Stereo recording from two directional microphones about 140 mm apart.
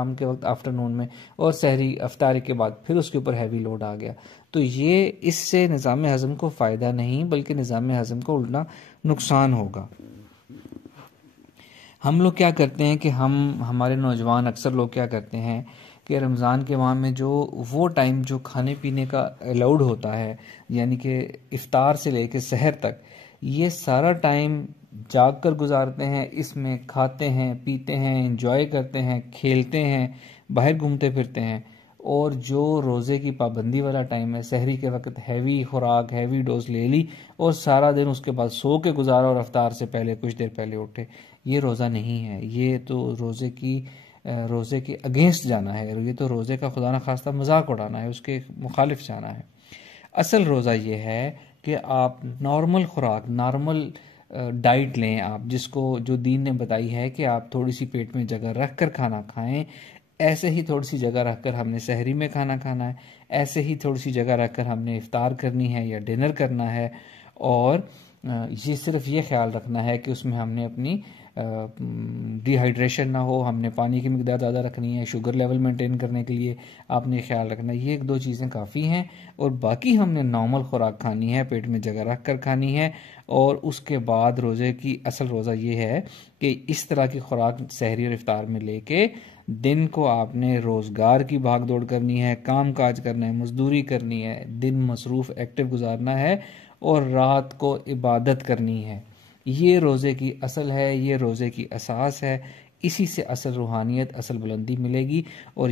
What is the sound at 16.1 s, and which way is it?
Speech, 35° left (ahead or behind).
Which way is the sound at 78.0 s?
30° left (ahead or behind).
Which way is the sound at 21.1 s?
35° left (ahead or behind).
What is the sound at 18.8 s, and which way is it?
Speech, 50° left (ahead or behind).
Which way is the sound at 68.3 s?
30° left (ahead or behind).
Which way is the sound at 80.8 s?
45° left (ahead or behind).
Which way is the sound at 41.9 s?
40° left (ahead or behind).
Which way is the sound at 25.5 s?
25° left (ahead or behind).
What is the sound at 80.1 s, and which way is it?
Speech, 25° left (ahead or behind).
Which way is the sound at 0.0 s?
30° left (ahead or behind).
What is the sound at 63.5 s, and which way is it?
Speech, 40° left (ahead or behind).